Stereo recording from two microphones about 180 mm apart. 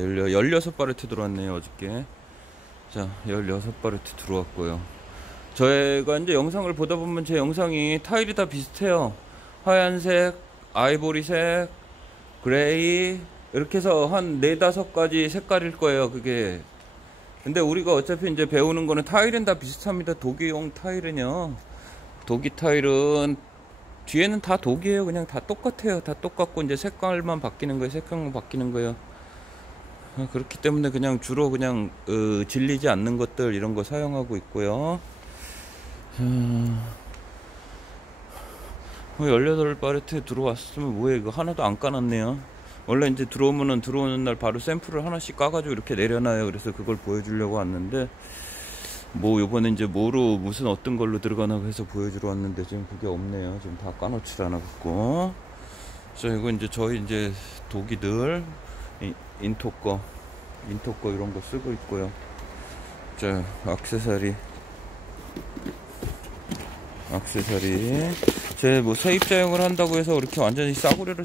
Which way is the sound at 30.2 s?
5° left (ahead or behind).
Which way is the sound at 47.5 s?
10° left (ahead or behind).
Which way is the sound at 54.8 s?
5° left (ahead or behind).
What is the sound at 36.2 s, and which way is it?
Speech, 5° left (ahead or behind).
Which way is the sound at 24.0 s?
Centre (ahead or behind).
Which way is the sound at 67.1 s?
10° left (ahead or behind).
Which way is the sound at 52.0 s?
20° left (ahead or behind).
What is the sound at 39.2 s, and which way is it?
Speech, 5° right (ahead or behind).